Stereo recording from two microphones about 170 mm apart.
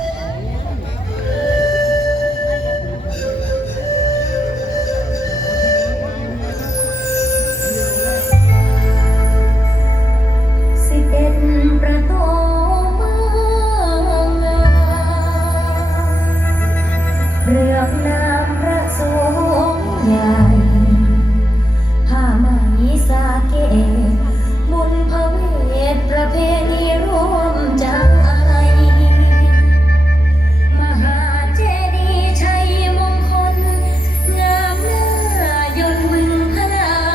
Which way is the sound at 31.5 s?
50° left (ahead or behind).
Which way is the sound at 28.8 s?
35° left (ahead or behind).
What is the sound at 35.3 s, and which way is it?
Music, 60° left (ahead or behind).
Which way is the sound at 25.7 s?
25° left (ahead or behind).